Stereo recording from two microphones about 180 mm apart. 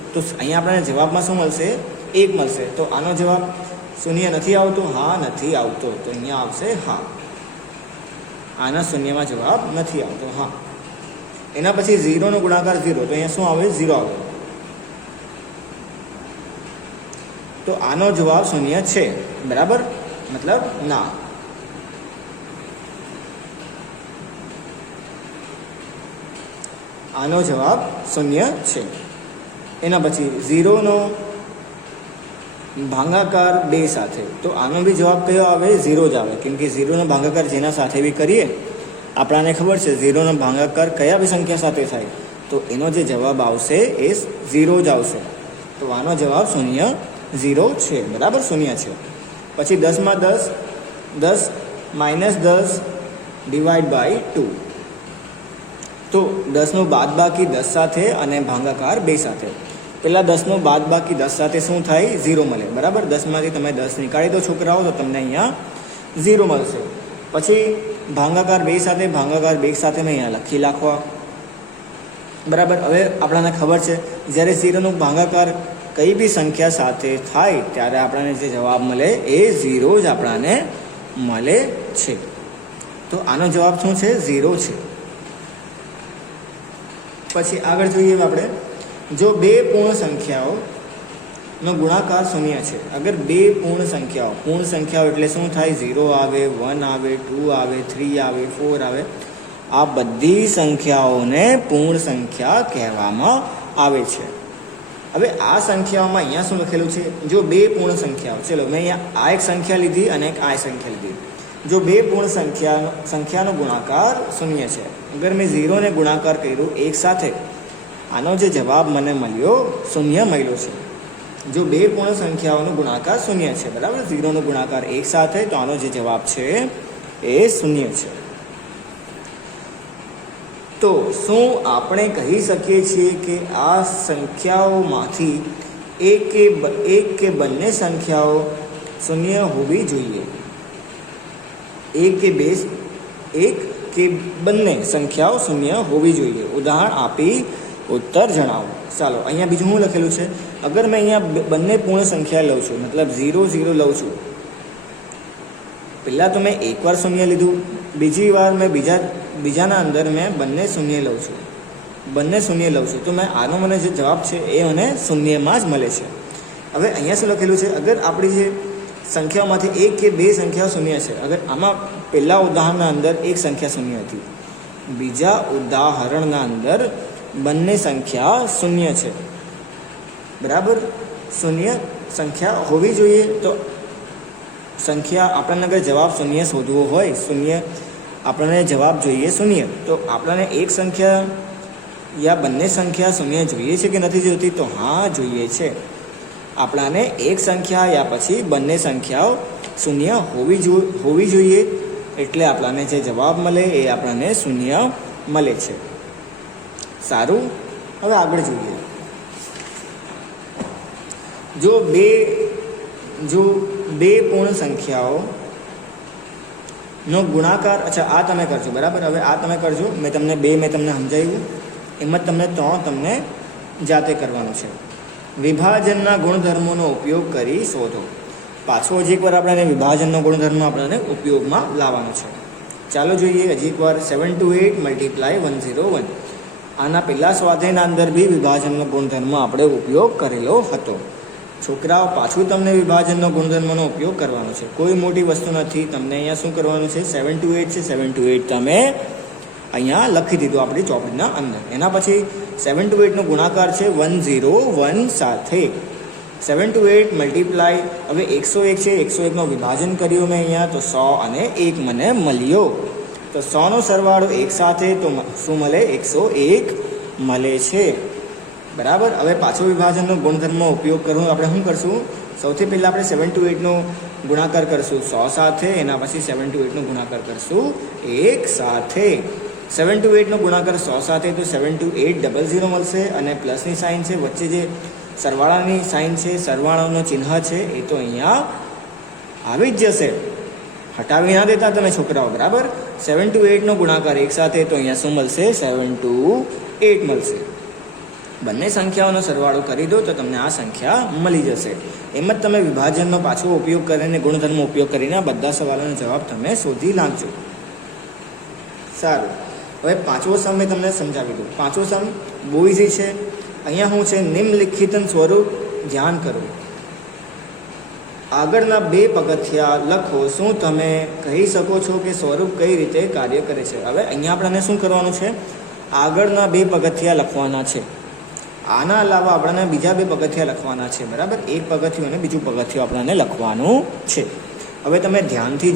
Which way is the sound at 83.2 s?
45° right (ahead or behind).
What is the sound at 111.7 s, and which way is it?
Speech, 40° right (ahead or behind).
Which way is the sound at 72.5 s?
45° right (ahead or behind).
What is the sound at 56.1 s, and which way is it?
A man's voice, 40° right (ahead or behind).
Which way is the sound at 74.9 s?
40° right (ahead or behind).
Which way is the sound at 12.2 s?
50° right (ahead or behind).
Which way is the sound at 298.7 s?
50° right (ahead or behind).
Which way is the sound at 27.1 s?
40° right (ahead or behind).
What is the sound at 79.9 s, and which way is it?
A man's voice, 50° right (ahead or behind).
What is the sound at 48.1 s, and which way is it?
A man's voice, 35° right (ahead or behind).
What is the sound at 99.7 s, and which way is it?
A woman's voice, 35° right (ahead or behind).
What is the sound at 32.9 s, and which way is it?
A man's voice, 35° right (ahead or behind).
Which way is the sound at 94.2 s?
45° right (ahead or behind).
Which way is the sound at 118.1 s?
40° right (ahead or behind).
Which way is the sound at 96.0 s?
50° right (ahead or behind).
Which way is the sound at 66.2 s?
30° right (ahead or behind).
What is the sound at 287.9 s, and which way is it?
Speech, 45° right (ahead or behind).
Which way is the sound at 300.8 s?
55° right (ahead or behind).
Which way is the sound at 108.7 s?
40° right (ahead or behind).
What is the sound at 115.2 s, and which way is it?
A woman's voice, 45° right (ahead or behind).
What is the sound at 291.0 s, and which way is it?
Speech, 50° right (ahead or behind).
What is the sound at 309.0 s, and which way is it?
Speech, 45° right (ahead or behind).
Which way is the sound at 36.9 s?
40° right (ahead or behind).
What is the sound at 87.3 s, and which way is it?
Speech, 55° right (ahead or behind).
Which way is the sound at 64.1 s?
45° right (ahead or behind).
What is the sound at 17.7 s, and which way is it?
A man's voice, 45° right (ahead or behind).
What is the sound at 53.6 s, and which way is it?
Speech, 45° right (ahead or behind).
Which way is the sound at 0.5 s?
50° right (ahead or behind).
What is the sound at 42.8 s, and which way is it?
A man's voice, 40° right (ahead or behind).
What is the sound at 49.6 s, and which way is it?
A man's voice, 40° right (ahead or behind).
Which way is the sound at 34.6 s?
50° right (ahead or behind).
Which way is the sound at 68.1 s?
40° right (ahead or behind).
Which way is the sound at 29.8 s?
35° right (ahead or behind).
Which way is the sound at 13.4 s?
35° right (ahead or behind).